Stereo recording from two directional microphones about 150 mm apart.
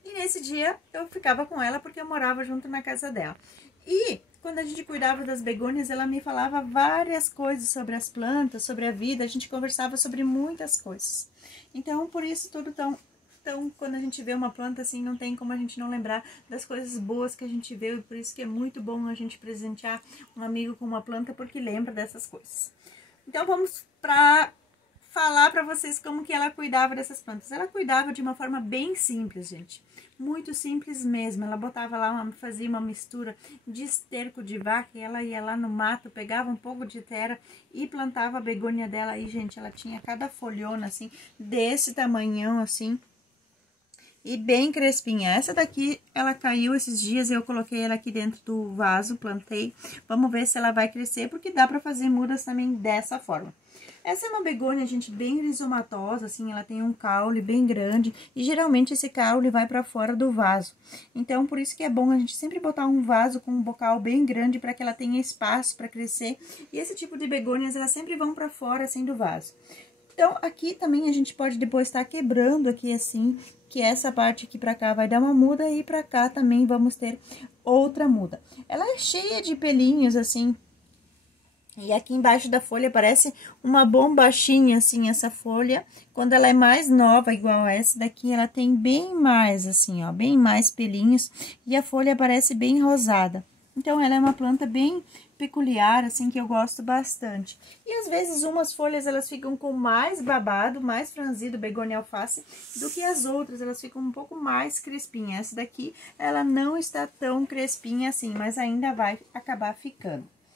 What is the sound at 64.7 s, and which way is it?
A woman's voice, 25° left (ahead or behind).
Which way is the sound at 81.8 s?
55° left (ahead or behind).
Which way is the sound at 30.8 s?
25° left (ahead or behind).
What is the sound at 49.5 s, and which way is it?
A woman's voice, 20° left (ahead or behind).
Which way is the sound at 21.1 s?
25° left (ahead or behind).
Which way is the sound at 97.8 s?
40° left (ahead or behind).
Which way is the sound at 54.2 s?
35° left (ahead or behind).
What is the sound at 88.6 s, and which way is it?
A woman's voice, 35° left (ahead or behind).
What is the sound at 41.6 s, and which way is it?
Speech, 25° left (ahead or behind).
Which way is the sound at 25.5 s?
20° left (ahead or behind).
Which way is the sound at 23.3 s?
30° left (ahead or behind).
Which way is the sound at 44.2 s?
20° left (ahead or behind).